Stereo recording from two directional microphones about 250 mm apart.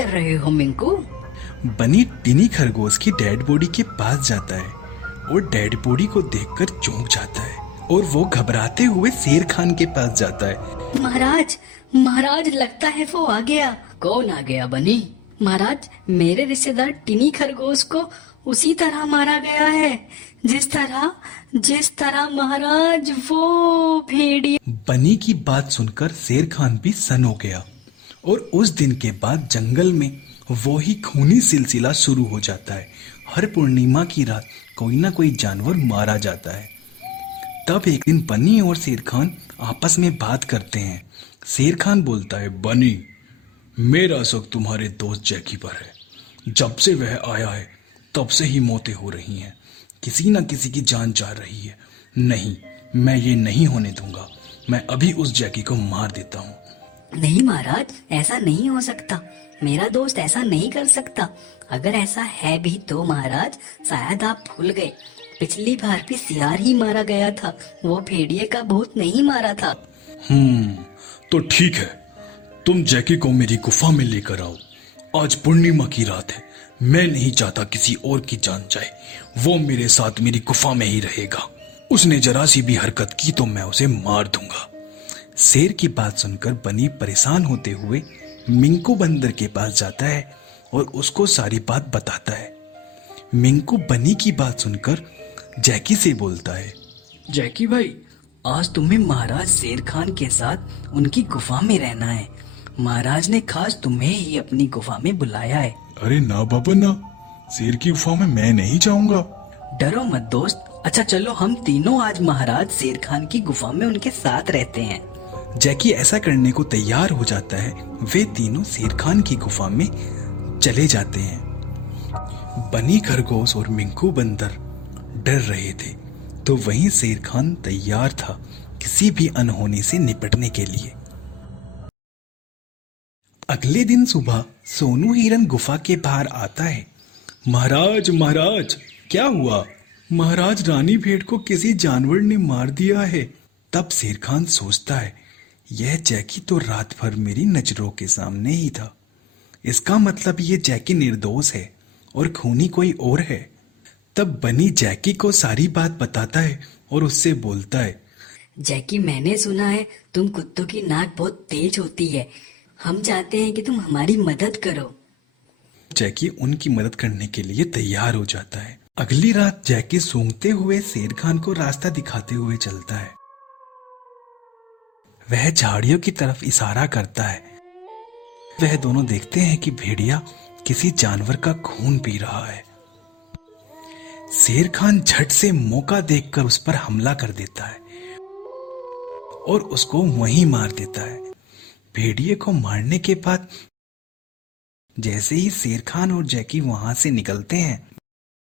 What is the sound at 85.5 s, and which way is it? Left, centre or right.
Speech, left.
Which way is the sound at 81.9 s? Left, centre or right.
Left.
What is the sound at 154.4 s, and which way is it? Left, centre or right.
Speech, left.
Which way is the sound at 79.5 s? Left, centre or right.
Left.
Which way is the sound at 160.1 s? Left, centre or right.
Left.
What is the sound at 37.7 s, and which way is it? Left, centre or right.
Speech, left.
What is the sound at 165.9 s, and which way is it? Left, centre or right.
Speech, left.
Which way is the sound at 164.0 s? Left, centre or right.
Left.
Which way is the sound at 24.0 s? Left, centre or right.
Left.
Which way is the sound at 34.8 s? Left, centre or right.
Left.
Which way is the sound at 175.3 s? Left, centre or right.
Left.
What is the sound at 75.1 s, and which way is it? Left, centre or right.
Speech, left.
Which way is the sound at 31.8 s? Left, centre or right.
Left.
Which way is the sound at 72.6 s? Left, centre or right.
Left.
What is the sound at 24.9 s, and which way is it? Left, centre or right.
Speech, left.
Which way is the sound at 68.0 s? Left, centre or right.
Left.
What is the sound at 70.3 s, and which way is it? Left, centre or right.
Speech, left.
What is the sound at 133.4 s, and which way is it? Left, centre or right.
A man's voice, left.